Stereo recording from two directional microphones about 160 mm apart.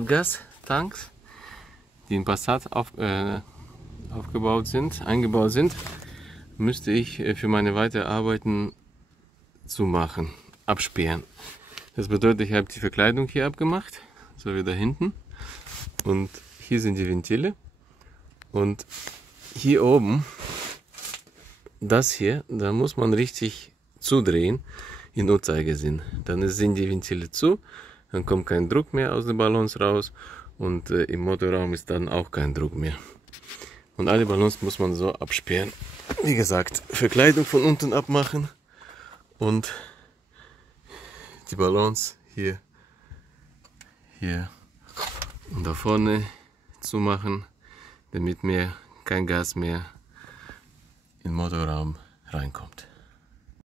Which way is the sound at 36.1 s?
20° left (ahead or behind).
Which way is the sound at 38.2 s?
5° right (ahead or behind).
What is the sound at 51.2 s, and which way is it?
Speech, 5° right (ahead or behind).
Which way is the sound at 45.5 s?
5° right (ahead or behind).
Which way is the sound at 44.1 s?
10° right (ahead or behind).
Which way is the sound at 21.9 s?
5° right (ahead or behind).